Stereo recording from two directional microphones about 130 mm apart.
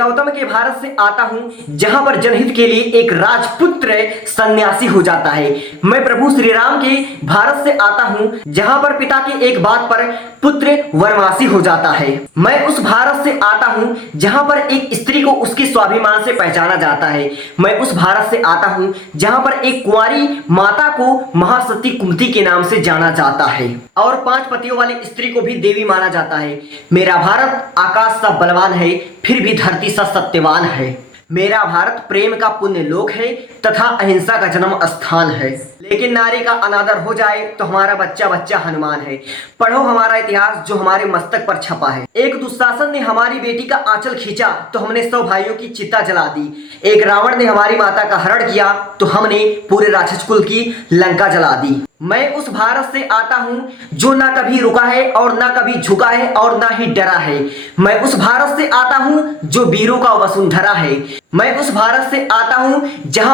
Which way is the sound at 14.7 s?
30° right (ahead or behind).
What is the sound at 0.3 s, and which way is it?
A woman's voice, 35° right (ahead or behind).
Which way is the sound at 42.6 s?
30° right (ahead or behind).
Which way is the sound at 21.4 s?
35° right (ahead or behind).